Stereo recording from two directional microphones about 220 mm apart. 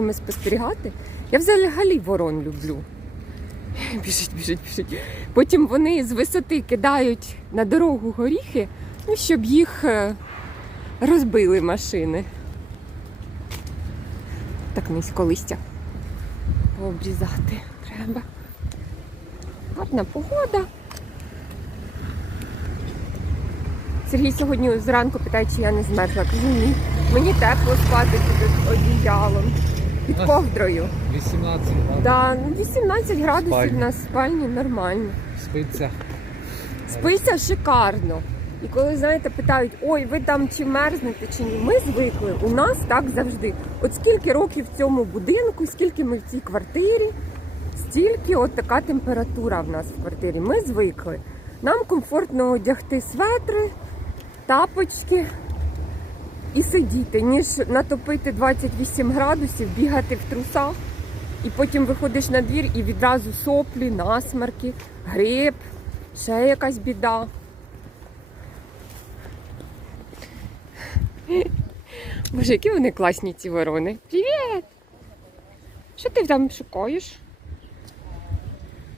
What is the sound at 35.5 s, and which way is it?
Speech, 45° right (ahead or behind).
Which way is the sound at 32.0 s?
15° left (ahead or behind).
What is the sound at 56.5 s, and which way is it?
Speech, 10° left (ahead or behind).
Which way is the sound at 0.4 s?
10° left (ahead or behind).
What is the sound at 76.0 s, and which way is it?
Speech, 5° left (ahead or behind).